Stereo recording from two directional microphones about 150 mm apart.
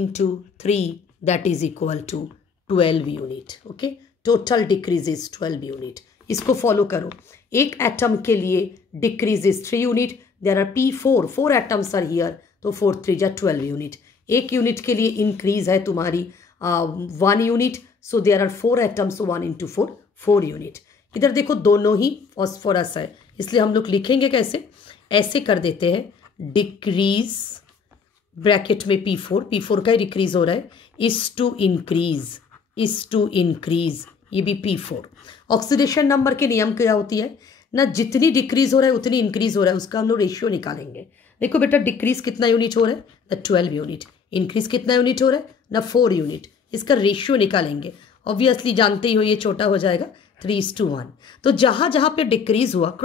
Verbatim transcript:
into three, that is equal to twelve unit. Okay, total decrease is twelve unit. इसको follow करो. एक atom के लिए decrease is three unit. There are P four, four atoms are here. तो four three जा twelve unit. एक unit के लिए increase है तुम्हारी uh, one unit. So there are four atoms, so one into four, four unit. इधर देखो दोनों ही phosphorus है, इसलिए हम लोग लिखेंगे कैसे, ऐसे कर देते हैं decrease ब्रैकेट में P four, P four का डिक्रीज हो रहा है, is to increase, is to increase, ये भी P four. ऑक्सीडेशन नंबर के नियम क्या होती है ना, जितनी डिक्रीज हो रहा है उतनी इंक्रीज हो रहा है, उसका हम लोग रेशियो निकालेंगे. देखो बेटा डिक्रीज कितना यूनिट हो रहा है ना ट्वेल्व यूनिट, इंक्रीज कितना यूनिट हो रहा है ना फोर यूनिट, इसका रेशियो निकालेंगे. ऑब्वियसली जानते ही हो ये छोटा हो जाएगा थ्री इज टू वन. तो जहाँ जहाँ पे डिक्रीज हुआ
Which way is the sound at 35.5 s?
25° left (ahead or behind).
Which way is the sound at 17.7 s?
20° left (ahead or behind).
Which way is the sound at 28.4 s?
35° left (ahead or behind).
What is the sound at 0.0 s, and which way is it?
A woman's voice, 45° left (ahead or behind).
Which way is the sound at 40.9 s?
10° left (ahead or behind).